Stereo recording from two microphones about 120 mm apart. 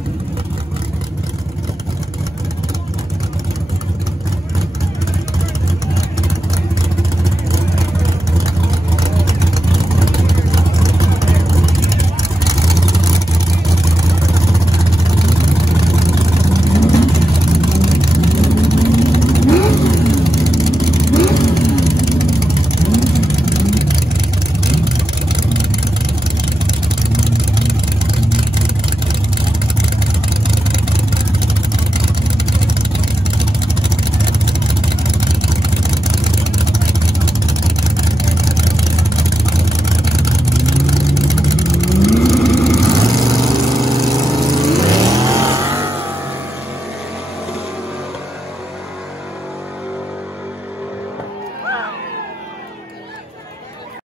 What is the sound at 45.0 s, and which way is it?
Vehicle, 30° right (ahead or behind).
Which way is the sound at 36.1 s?
35° right (ahead or behind).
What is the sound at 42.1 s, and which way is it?
Vehicle, centre (ahead or behind).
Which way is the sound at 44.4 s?
30° right (ahead or behind).